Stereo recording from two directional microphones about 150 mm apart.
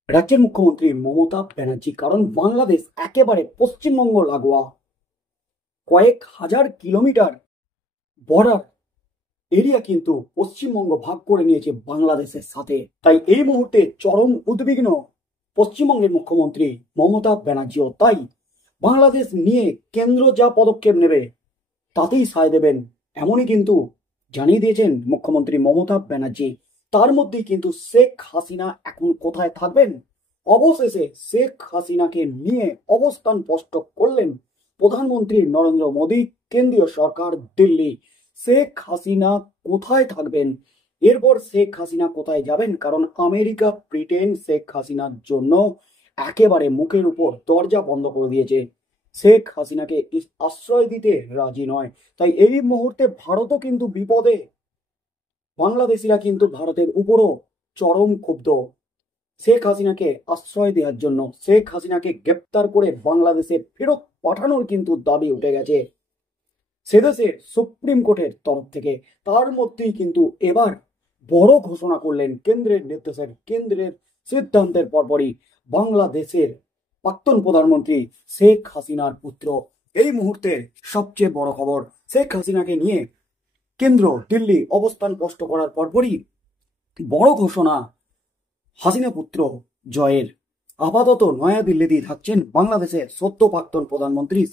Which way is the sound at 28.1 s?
30° left (ahead or behind).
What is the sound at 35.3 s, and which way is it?
Speech, 20° left (ahead or behind).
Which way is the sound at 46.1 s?
20° left (ahead or behind).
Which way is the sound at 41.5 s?
30° left (ahead or behind).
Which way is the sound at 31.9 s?
30° left (ahead or behind).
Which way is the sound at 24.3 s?
30° left (ahead or behind).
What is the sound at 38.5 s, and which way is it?
Speech, 25° left (ahead or behind).